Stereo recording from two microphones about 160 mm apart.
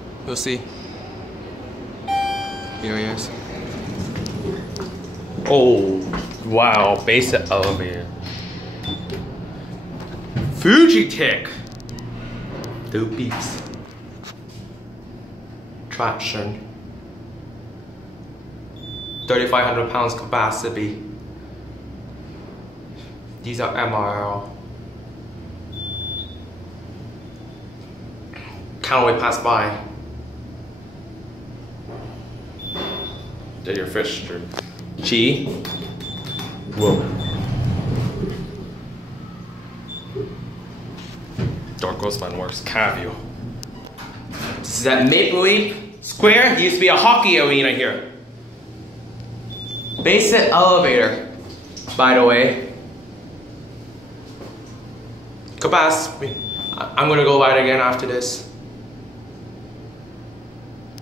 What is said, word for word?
We'll see. Here he is. Oh, wow. Basic elevator. Fujitec. Do beeps. Traction. thirty-five hundred pounds capacity. These are M R L. Counterweight pass by. Did your fish strip. Chi. Whoa. Dark Ghostman works. Cavio. This is at Maple Leaf Square. It used to be a hockey arena here. Basic elevator, by the way. Capacity. I'm gonna go by it again after this.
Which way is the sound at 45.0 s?
20° left (ahead or behind).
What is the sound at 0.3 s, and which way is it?
Speech, centre (ahead or behind).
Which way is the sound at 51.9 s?
10° right (ahead or behind).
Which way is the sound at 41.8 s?
5° left (ahead or behind).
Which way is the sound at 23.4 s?
Centre (ahead or behind).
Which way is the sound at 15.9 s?
5° right (ahead or behind).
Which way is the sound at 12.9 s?
Centre (ahead or behind).